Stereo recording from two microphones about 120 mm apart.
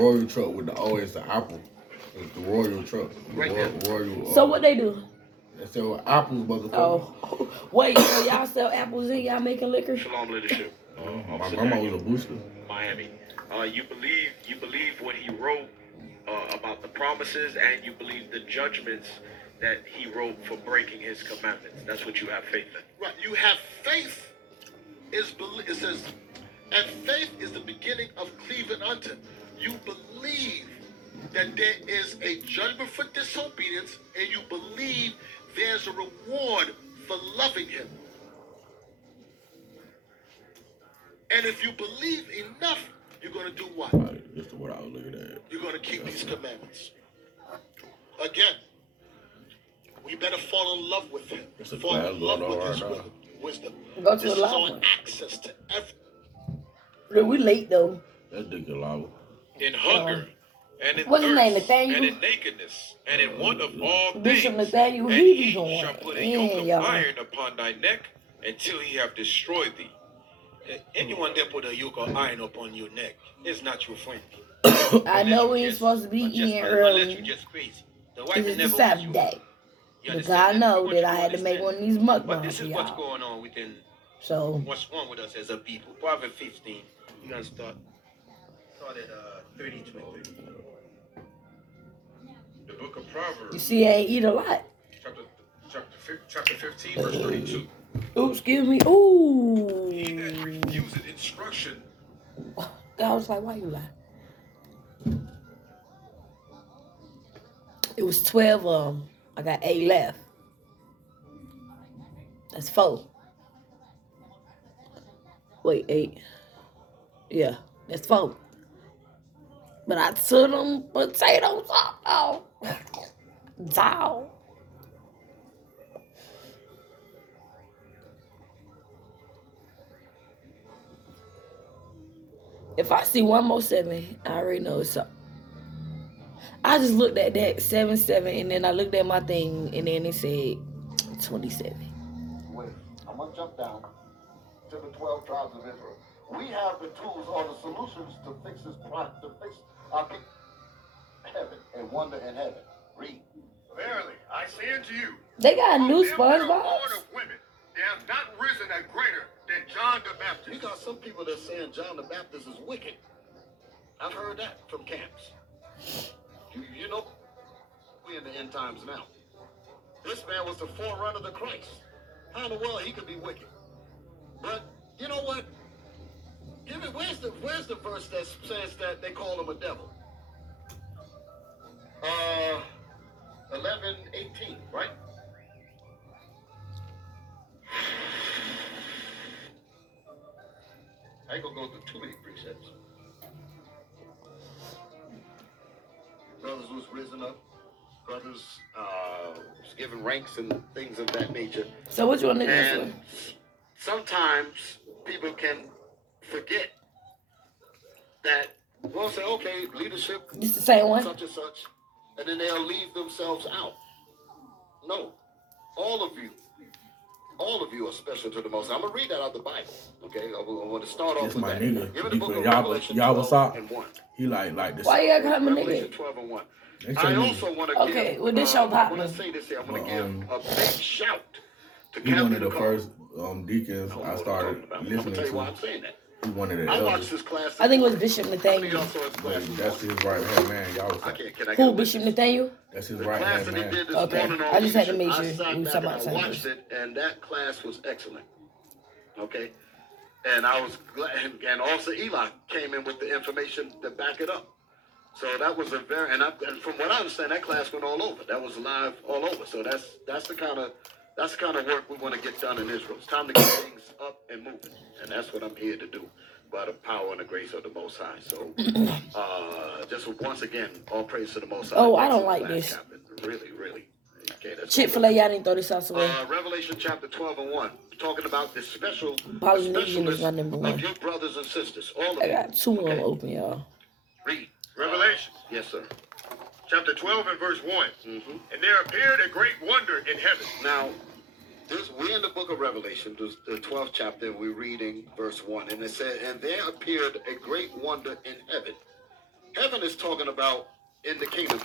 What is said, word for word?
Royal truck with the O as the apple. It's the Royal truck. The right Royal, Royal, so uh, what they do? They sell apples, motherfucker. Oh. Wait, so y'all sell apples and y'all making liquor? Shalom leadership. Uh, my grandma was a booster. Miami. Uh, you believe you believe what he wrote uh, about the promises, and you believe the judgments that he wrote for breaking his commandments. That's what you have faith in. Right. You have faith. Is it says, and faith is the beginning of cleaving unto. You believe that there is a judgment for disobedience, and you believe there's a reward for loving him. And if you believe enough, you're going to do what? Right, this is what I was looking at. You're going to keep That's these commandments. Again, we better fall in love with him. Fall in love with his right wisdom. Go to this is our access to everything. We late though. That's the lava. In hunger, uh, and in what's thirst, his name, Nathaniel? And in nakedness, and in want of all Bishop things. Nathaniel, and he, he going. shall put a yoke yeah, of iron upon thy neck until he have destroyed thee. Anyone that put a yoke of iron upon your neck is not your friend. I know we ain't supposed to be eating early. You just crazy. The wife is never Saturday. Because I know that I had to make one of these mukbangs. But this is what's going on within. So what's wrong with us as a people? Proverbs fifteen. You gonna start? Start at uh, thirty twenty. The book of Proverbs. You see, I ain't eat a lot. Chapter chapter chapter fifteen, verse thirty-two. Oops, excuse me. Ooh. He that refuseth instruction. God was like, why you lie? It was twelve of them. I got eight left. That's four. Wait, eight. Yeah, that's four. But I took them potatoes off. Oh. Down. If I see one more seven, I already know it's up. I just looked at that seven seven, and then I looked at my thing, and then it said twenty-seven. Wait, I'm gonna jump down to the twelve tribes of Israel. We have the tools or the solutions to fix this problem, to fix our people. Heaven and wonder in heaven. Read. Verily, I say unto you, they got a new SpongeBob. There has not risen a greater than John the Baptist. We got some people that saying John the Baptist is wicked. I've heard that from camps. You, you know, we're in the end times now. This man was the forerunner of the Christ. How in the world he could be wicked? But you know what? Give it. Where's the Where's the verse that says that they call him a devil? Uh, eleven eighteen, right? I ain't gonna go through too many precepts. Brothers was risen up. Brothers uh, was given ranks and things of that nature. So what you want to do this one? Sometimes people can forget that we'll say, okay, leadership. It's the same one. Such and such. And then they'll leave themselves out. No. All of you. All of you are special to the Most High. I'm going to read that out of the Bible. Okay? I want to start off with that. Nigga. Give me the book of Revelation twelve and one. He like, like this. Why you got to Revelation twelve and one. I also want to okay, give, well, this uh, your partner. I want to say this here. I'm going to give um, a big shout to Captain. He one of the first um, deacons I, I started listening to. Why I'm saying that. He wanted it. I watched this class. I think it was Bishop Nathaniel. That's his right hand man. Y'all was like, who, Bishop Nathaniel? That's his right hand man. Okay, I just had to make sure we were talking about something. I watched it, and that class was excellent. Okay, and I was glad, and also Eli came in with the information to back it up. So that was a very, and, I, and from what I understand, that class went all over. That was live all over. So that's that's the kind of that's the kind of work we want to get done in Israel. It's time to get things up and moving, and that's what I'm here to do by the power and the grace of the Most High. So, uh, just once again, all praise to the Most High. Oh, I don't like this. Captain. Really, really. Okay, that's Chick-fil-A, y'all didn't throw this out away. Uh, Revelation chapter twelve and one, talking about the special Polynesian is my number one. Of your brothers and sisters. All of I got two more okay. open, y'all. Read. Revelation. Uh, yes, sir. Chapter twelve and verse one. Mm-hmm. And there appeared a great wonder in heaven. Now, this, we're in the book of Revelation, the twelfth chapter, and we're reading verse one. And it said, and there appeared a great wonder in heaven. Heaven is talking about in the kingdom.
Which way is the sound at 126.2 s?
25° left (ahead or behind).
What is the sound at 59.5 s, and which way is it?
A man's voice, 15° right (ahead or behind).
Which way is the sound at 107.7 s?
20° left (ahead or behind).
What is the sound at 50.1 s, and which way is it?
A man's voice, 15° right (ahead or behind).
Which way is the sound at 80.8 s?
20° right (ahead or behind).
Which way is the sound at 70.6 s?
15° right (ahead or behind).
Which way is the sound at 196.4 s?
10° right (ahead or behind).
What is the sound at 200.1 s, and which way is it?
Speech, 15° right (ahead or behind).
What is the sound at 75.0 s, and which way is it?
Speech, 25° left (ahead or behind).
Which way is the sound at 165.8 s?
20° left (ahead or behind).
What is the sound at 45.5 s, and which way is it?
Speech, 20° right (ahead or behind).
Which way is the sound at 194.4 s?
25° left (ahead or behind).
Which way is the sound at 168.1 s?
Centre (ahead or behind).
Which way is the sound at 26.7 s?
20° right (ahead or behind).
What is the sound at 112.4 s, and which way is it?
A woman's voice, 20° left (ahead or behind).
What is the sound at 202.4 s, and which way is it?
Speech, 15° right (ahead or behind).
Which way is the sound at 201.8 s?
15° left (ahead or behind).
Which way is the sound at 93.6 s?
25° left (ahead or behind).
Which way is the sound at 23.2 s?
20° right (ahead or behind).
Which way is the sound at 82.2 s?
15° right (ahead or behind).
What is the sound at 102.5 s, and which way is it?
Speech, 20° left (ahead or behind).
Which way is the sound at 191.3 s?
10° right (ahead or behind).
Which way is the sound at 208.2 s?
20° right (ahead or behind).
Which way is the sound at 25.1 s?
20° right (ahead or behind).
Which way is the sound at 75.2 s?
15° right (ahead or behind).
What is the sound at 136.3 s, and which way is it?
A woman's voice, 20° left (ahead or behind).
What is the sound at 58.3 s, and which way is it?
Speech, 15° left (ahead or behind).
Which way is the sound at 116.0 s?
20° left (ahead or behind).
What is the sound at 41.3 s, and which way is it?
Speech, 20° right (ahead or behind).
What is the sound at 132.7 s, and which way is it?
A woman's voice, 20° left (ahead or behind).